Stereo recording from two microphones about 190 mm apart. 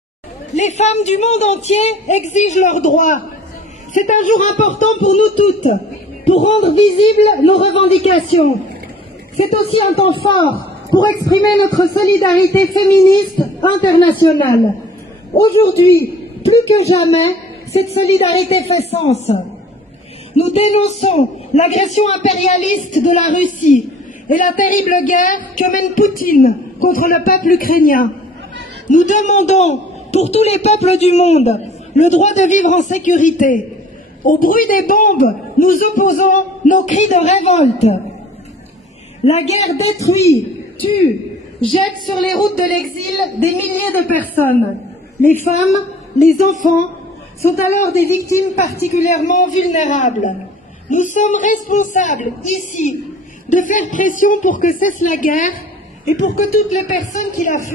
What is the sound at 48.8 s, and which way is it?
A man's voice, 40° left (ahead or behind).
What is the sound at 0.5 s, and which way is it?
A man's voice, 35° left (ahead or behind).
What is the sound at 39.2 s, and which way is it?
A man's voice, 35° left (ahead or behind).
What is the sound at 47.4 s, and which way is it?
A woman's voice, 15° left (ahead or behind).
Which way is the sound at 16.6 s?
30° left (ahead or behind).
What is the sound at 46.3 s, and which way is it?
A man's voice, 45° left (ahead or behind).